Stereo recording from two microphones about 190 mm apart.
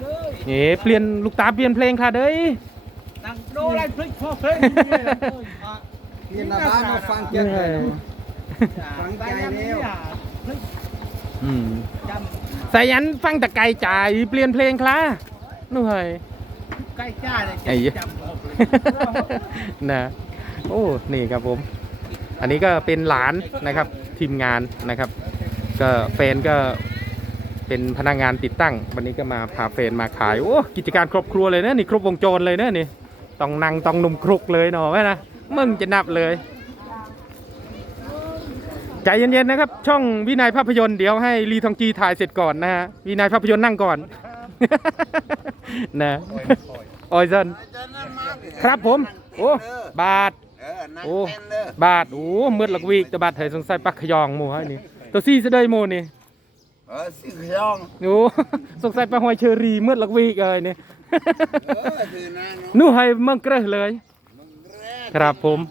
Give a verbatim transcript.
เอ๋เปลี่ยนลูกตาเปลี่ยนเพลงค่ะเด้ยดังโดอะไรเพลงพอเพลงเปลี่ยนหน้าบ้านมาฟังเยอะเลยฟังใจแล้วอืมสายันฟังแต่ไก่จ่ายเปลี่ยนเพลงคลานู่นเลยไก่จ่ายเลยไอ้จำนะโอ้นี่ครับผมอันนี้ก็เป็นหลานนะครับทีมงานนะครับก็แฟนก็เป็นพนักงานติดตั้งวันนี้ก็มาพาแฟนมาขายโอ้กิจการครอบครัวเลยนะนี่ครบวงจรเลยนะนี่ต้องนั่งต้องนุ่มครุกเลยเนาะไหมนะมึงจะนับเลยใจเย็นๆนะครับช่องวินัยภาพยนตร์เดี๋ยวให้ลีทองจีถ่ายเสร็จก่อนนะฮะวินัยภาพยนตร์นั่งก่อนนะออยซันครับผมโอ้บาทโอ้บาทโอ้เมื่อหลักวีกแต่บาทเถยสงสัยปักขยองโม่ฮะนี่ตัวซี่จะได้โม่นี่เออซี่ขยองโอ้สงสัยปลาหอยเชอรี่เมื่อหลักวีกเลยนี่นู่นให้เมืองเกลือเลยครับผม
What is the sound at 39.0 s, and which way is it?
Speech, 10° left (ahead or behind).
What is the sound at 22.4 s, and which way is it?
Speech, centre (ahead or behind).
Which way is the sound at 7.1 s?
65° right (ahead or behind).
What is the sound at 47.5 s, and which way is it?
Speech, 15° right (ahead or behind).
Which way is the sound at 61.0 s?
5° right (ahead or behind).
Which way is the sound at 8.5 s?
Centre (ahead or behind).